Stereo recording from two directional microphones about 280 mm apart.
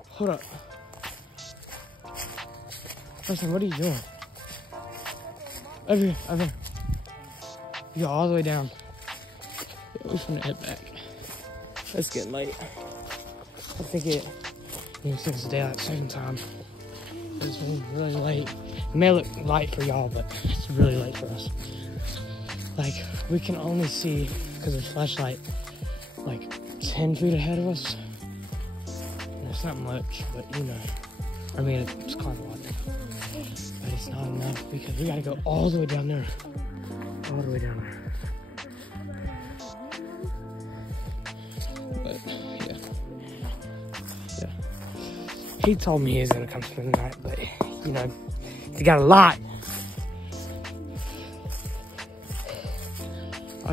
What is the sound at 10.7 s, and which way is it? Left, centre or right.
Music, centre.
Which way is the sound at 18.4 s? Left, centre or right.
Centre.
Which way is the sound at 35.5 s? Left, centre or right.
Centre.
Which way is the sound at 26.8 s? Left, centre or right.
Centre.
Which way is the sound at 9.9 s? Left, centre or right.
Centre.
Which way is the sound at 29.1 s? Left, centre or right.
Centre.